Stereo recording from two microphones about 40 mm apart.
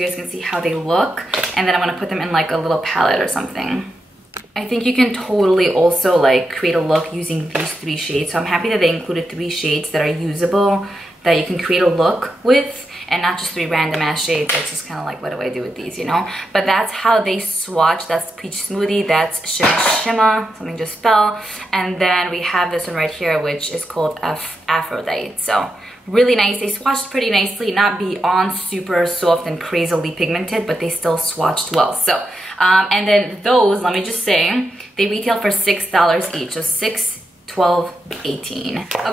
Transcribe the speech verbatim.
You guys can see how they look, and then I'm gonna put them in like a little palette or something. I think you can totally also like create a look using these three shades. So I'm happy that they included three shades that are usable, that you can create a look with, and not just three random ass shades that's just kind of like, what do I do with these, you know? But that's how they swatch. That's Peach Smoothie, that's Shimma Shimma, something just fell. And then we have this one right here, which is called Af Aphrodite. So really nice. They swatched pretty nicely, not beyond super soft and crazily pigmented, but they still swatched well. So, um, and then those, let me just say, they retail for six dollars each. So six, twelve, eighteen. Okay.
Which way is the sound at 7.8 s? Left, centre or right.
Centre.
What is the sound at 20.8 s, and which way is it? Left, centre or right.
Speech, centre.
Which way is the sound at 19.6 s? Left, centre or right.
Centre.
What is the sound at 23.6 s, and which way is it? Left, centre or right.
A woman's voice, centre.